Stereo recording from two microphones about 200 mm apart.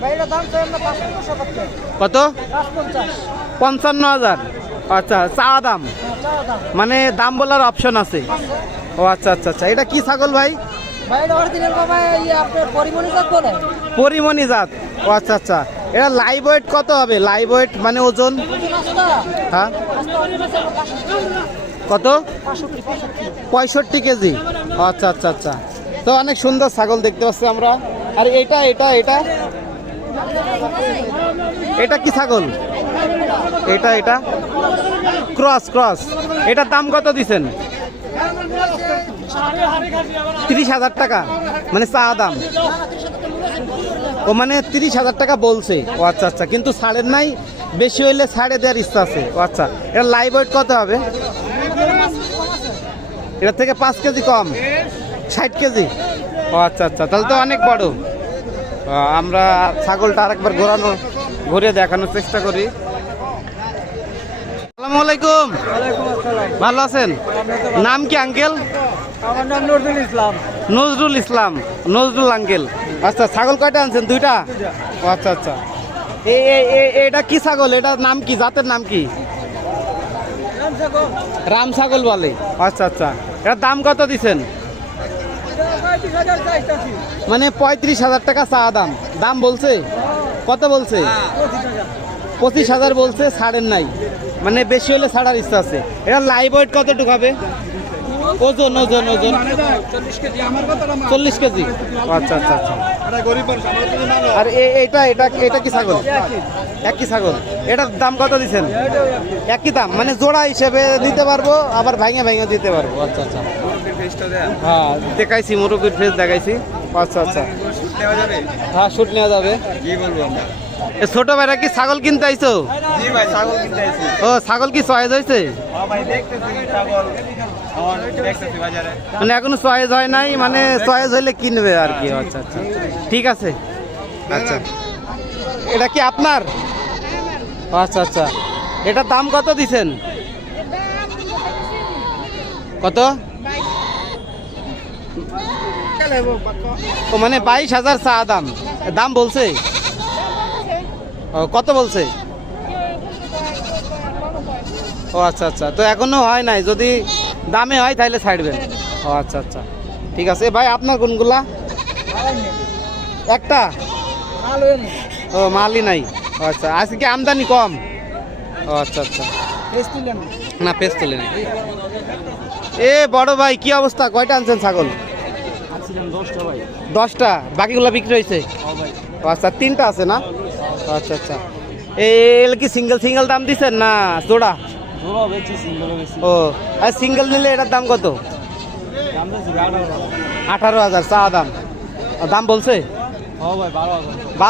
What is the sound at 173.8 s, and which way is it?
Speech, 20° left (ahead or behind).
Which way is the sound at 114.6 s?
25° left (ahead or behind).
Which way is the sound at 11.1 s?
25° right (ahead or behind).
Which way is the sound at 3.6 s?
5° left (ahead or behind).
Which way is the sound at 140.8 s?
50° left (ahead or behind).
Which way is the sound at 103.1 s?
55° right (ahead or behind).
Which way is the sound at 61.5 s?
10° left (ahead or behind).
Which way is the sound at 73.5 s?
15° left (ahead or behind).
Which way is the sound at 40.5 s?
10° left (ahead or behind).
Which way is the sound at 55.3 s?
15° left (ahead or behind).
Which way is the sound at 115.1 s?
Centre (ahead or behind).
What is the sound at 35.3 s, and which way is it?
Speech, 15° left (ahead or behind).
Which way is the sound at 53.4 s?
15° left (ahead or behind).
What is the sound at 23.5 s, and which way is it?
Speech, 20° left (ahead or behind).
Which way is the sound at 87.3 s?
20° left (ahead or behind).